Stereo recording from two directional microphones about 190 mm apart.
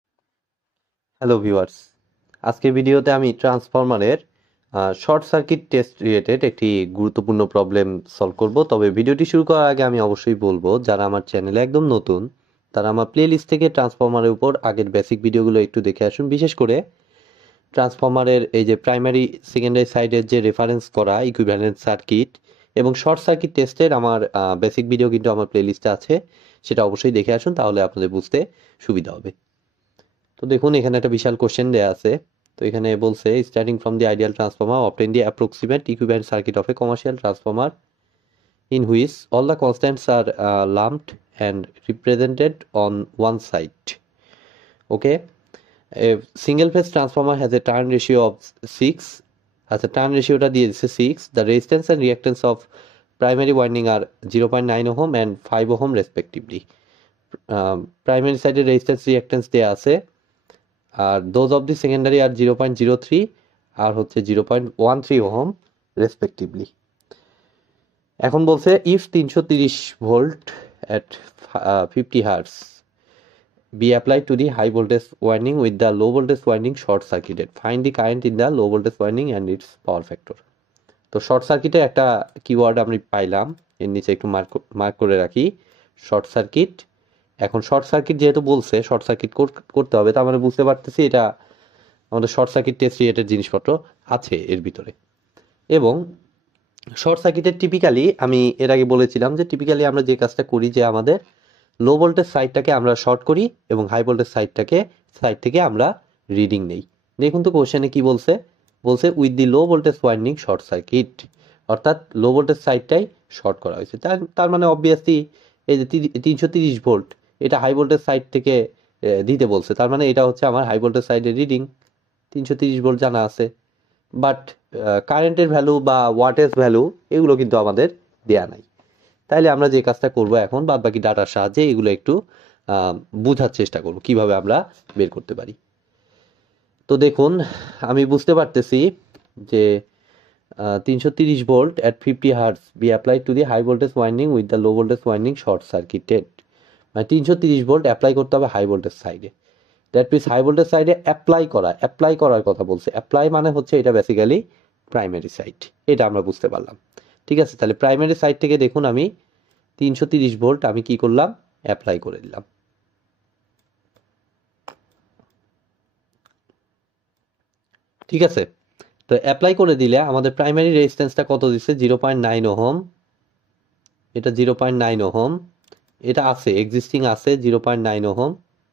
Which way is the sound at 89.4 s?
25° right (ahead or behind).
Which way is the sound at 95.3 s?
25° right (ahead or behind).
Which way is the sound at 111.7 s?
20° right (ahead or behind).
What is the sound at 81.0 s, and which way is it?
Speech, 15° right (ahead or behind).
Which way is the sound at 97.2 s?
20° right (ahead or behind).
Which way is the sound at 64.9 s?
10° right (ahead or behind).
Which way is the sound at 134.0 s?
35° right (ahead or behind).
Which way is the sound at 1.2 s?
10° right (ahead or behind).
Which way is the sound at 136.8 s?
20° right (ahead or behind).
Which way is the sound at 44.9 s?
35° right (ahead or behind).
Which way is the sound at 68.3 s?
10° right (ahead or behind).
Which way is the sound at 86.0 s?
20° right (ahead or behind).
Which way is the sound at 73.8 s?
35° right (ahead or behind).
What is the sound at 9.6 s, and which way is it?
Speech, 20° right (ahead or behind).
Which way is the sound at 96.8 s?
40° right (ahead or behind).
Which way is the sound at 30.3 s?
25° right (ahead or behind).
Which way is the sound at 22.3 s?
25° right (ahead or behind).